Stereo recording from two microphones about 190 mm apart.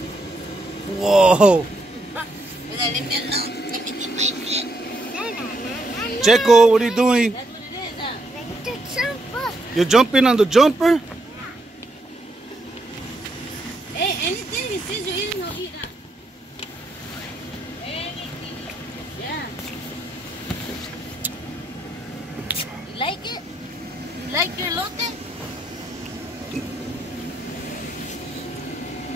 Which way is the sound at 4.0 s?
35° right (ahead or behind).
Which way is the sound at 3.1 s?
60° right (ahead or behind).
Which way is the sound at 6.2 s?
Centre (ahead or behind).